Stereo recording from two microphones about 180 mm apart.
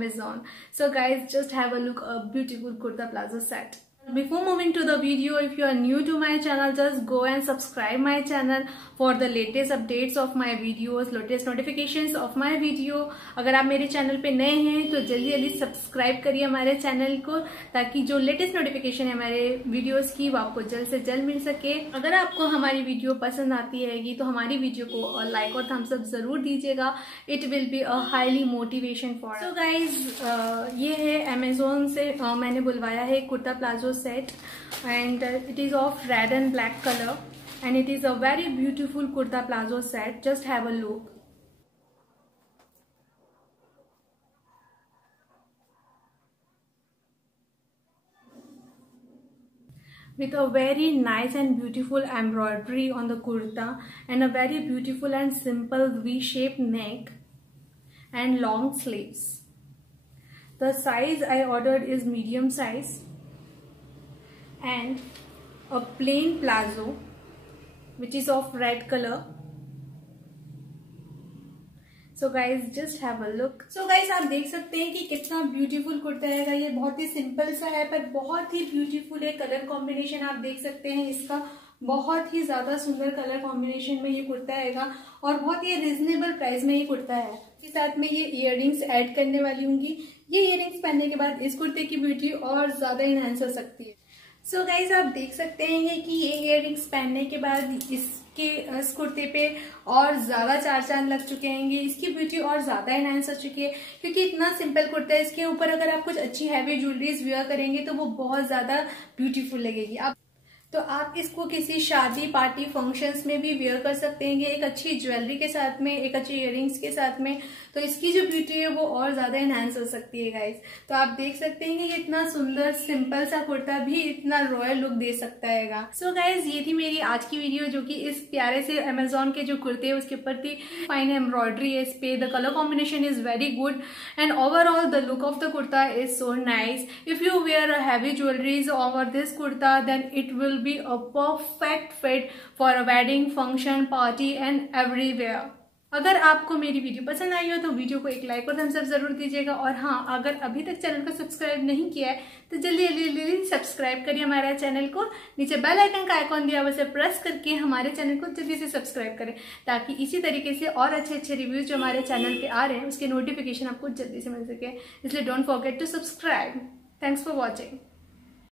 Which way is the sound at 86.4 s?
20° right (ahead or behind).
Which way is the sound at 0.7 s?
10° right (ahead or behind).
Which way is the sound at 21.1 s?
10° right (ahead or behind).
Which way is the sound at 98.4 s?
20° right (ahead or behind).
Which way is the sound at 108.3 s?
10° right (ahead or behind).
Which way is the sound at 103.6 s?
15° right (ahead or behind).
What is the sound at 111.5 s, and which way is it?
A woman's voice, 20° right (ahead or behind).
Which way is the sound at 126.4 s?
Centre (ahead or behind).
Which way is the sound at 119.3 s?
15° right (ahead or behind).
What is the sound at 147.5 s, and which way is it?
A woman's voice, centre (ahead or behind).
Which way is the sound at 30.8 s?
10° right (ahead or behind).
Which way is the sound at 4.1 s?
5° right (ahead or behind).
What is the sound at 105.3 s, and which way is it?
A woman's voice, 15° right (ahead or behind).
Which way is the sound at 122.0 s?
10° right (ahead or behind).